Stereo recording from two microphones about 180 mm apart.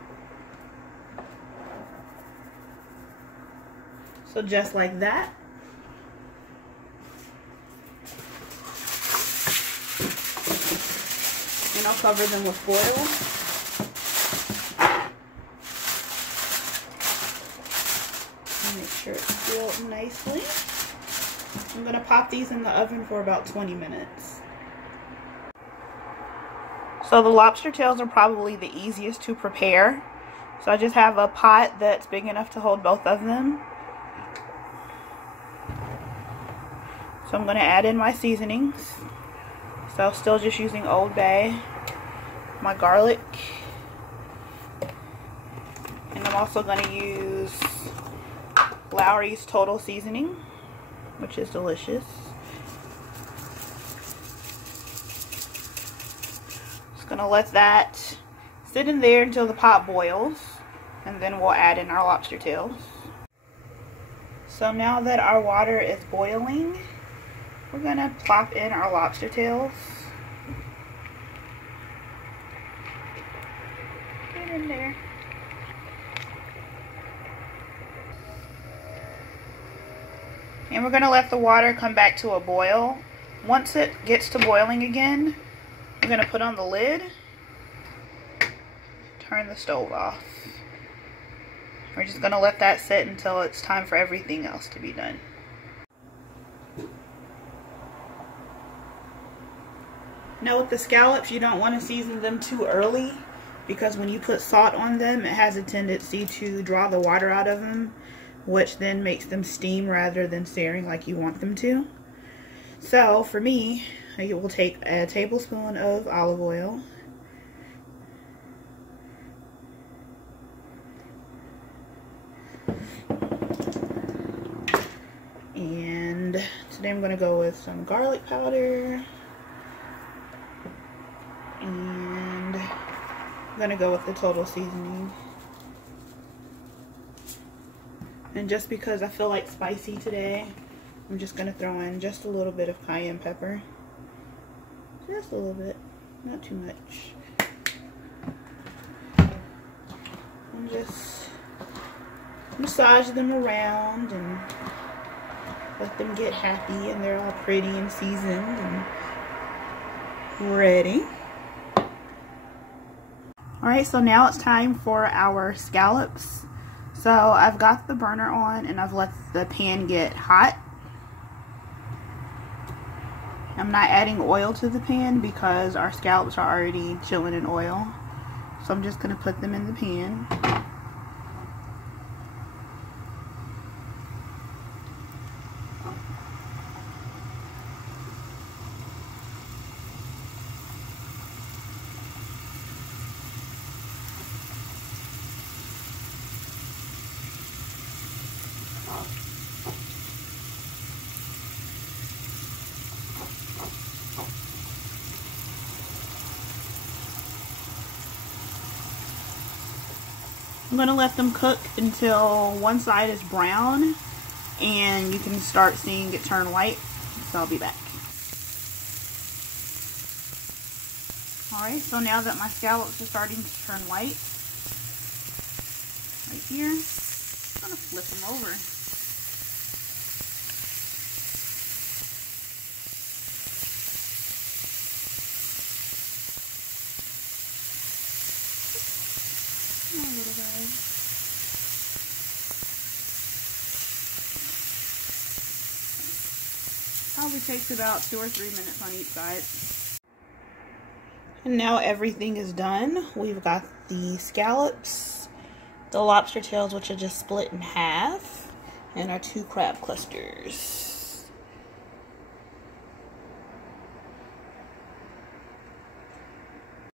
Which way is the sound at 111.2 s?
85° left.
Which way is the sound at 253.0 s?
10° right (ahead or behind).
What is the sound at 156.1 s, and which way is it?
Speech, 70° left (ahead or behind).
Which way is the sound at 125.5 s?
75° left (ahead or behind).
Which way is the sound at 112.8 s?
80° left.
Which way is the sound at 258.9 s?
20° left (ahead or behind).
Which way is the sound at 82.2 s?
5° right (ahead or behind).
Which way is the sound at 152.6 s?
70° left (ahead or behind).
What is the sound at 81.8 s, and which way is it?
Speech, 30° right (ahead or behind).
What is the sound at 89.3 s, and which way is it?
Speech, 5° right (ahead or behind).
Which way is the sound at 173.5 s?
15° left (ahead or behind).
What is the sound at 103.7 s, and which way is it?
Speech, 75° left (ahead or behind).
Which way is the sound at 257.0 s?
Centre (ahead or behind).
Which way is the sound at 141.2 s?
70° left (ahead or behind).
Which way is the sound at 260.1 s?
Centre (ahead or behind).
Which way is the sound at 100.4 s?
70° left (ahead or behind).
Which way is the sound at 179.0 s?
20° left (ahead or behind).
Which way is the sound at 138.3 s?
70° left (ahead or behind).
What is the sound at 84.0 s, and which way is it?
Speech, 25° right (ahead or behind).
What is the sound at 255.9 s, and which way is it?
Speech, centre (ahead or behind).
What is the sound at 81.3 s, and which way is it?
Speech, 10° right (ahead or behind).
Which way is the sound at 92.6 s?
10° right (ahead or behind).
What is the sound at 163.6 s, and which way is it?
A woman's voice, 20° left (ahead or behind).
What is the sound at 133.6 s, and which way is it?
Speech, 70° left (ahead or behind).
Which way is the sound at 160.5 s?
55° left (ahead or behind).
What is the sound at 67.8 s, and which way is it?
Speech, 30° right (ahead or behind).